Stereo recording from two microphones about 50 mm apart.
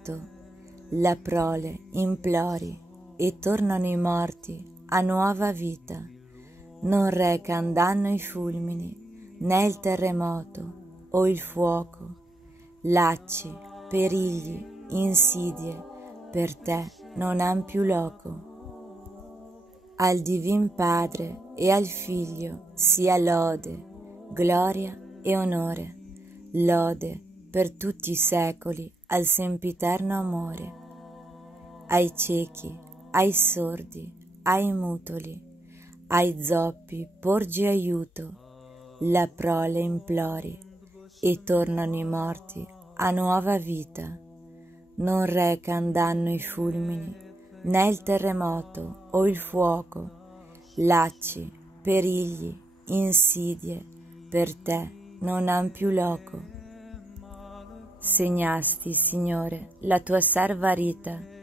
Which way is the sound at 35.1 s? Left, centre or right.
Right.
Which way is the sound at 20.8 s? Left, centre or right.
Right.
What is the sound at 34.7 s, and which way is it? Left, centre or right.
A woman's voice, right.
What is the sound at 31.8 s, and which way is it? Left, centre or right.
A woman's voice, right.